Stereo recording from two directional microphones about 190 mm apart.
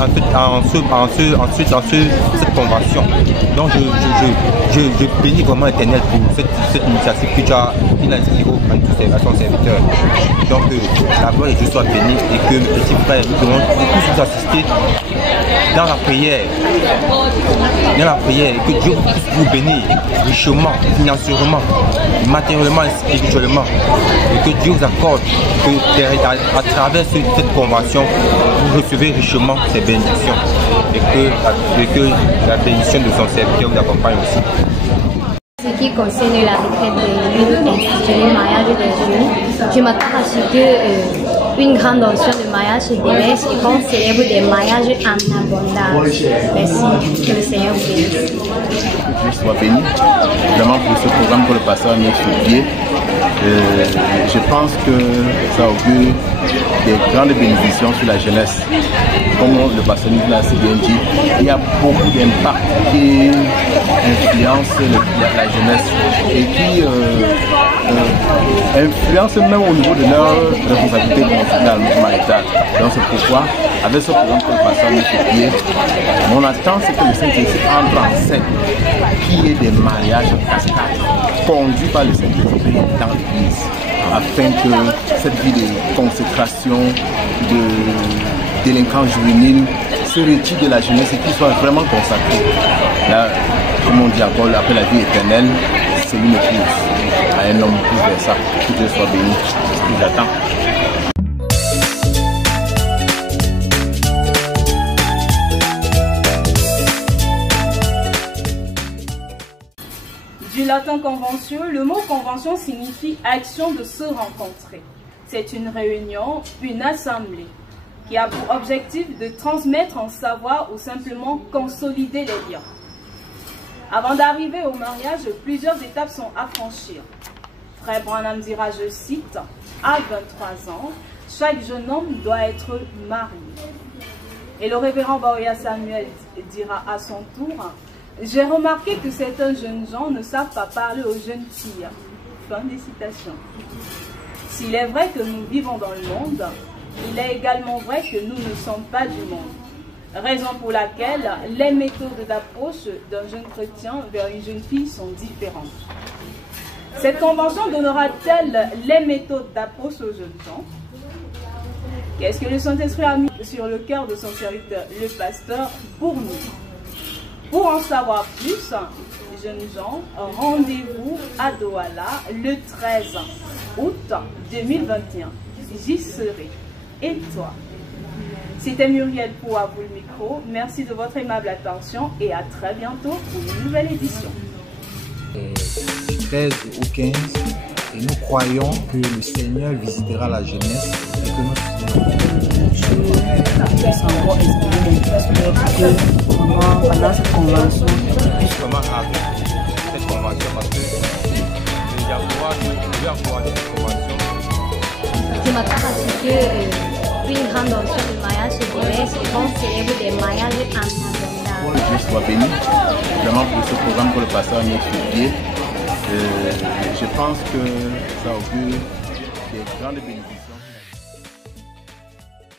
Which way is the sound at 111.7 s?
Centre (ahead or behind).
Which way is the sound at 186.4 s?
Centre (ahead or behind).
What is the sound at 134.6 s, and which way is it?
A woman's voice, centre (ahead or behind).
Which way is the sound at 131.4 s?
5° left (ahead or behind).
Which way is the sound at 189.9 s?
10° right (ahead or behind).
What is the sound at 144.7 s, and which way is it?
A woman's voice, centre (ahead or behind).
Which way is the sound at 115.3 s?
5° left (ahead or behind).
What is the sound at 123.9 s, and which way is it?
A woman's voice, centre (ahead or behind).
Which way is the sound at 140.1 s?
Centre (ahead or behind).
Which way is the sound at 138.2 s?
5° left (ahead or behind).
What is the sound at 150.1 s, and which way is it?
A woman's voice, 5° left (ahead or behind).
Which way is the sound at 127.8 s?
5° left (ahead or behind).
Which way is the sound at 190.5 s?
Centre (ahead or behind).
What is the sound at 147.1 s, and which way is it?
A woman's voice, 5° left (ahead or behind).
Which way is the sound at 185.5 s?
Centre (ahead or behind).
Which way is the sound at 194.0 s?
Centre (ahead or behind).